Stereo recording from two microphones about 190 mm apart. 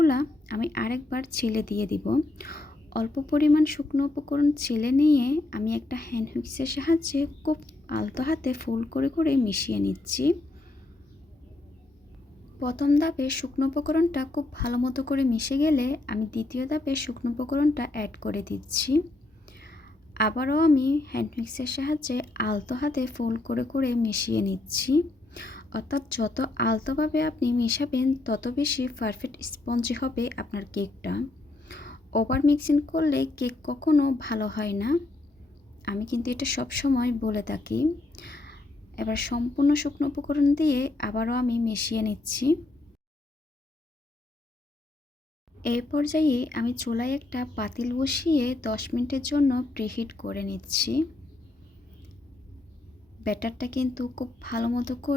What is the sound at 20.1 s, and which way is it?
A woman's voice, 55° left (ahead or behind).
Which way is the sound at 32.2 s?
60° left (ahead or behind).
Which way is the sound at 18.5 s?
60° left (ahead or behind).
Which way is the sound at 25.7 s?
75° left (ahead or behind).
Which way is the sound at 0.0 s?
55° left (ahead or behind).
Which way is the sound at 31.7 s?
70° left (ahead or behind).